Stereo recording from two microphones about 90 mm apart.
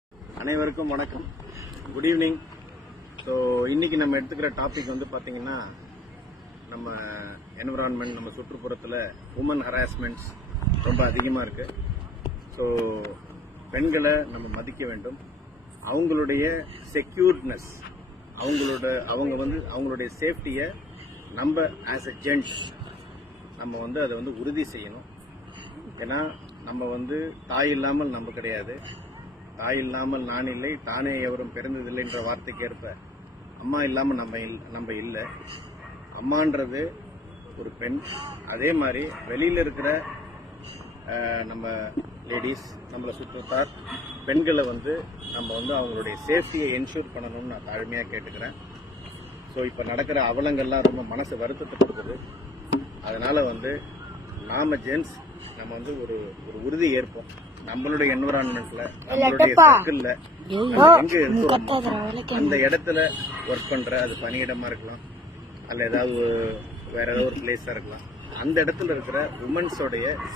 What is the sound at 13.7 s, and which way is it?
A man's voice, 35° right (ahead or behind).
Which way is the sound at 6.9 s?
35° right (ahead or behind).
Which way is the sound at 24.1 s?
40° right (ahead or behind).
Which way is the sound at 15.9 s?
30° right (ahead or behind).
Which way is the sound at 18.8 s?
30° right (ahead or behind).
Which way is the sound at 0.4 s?
35° right (ahead or behind).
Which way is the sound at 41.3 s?
50° right (ahead or behind).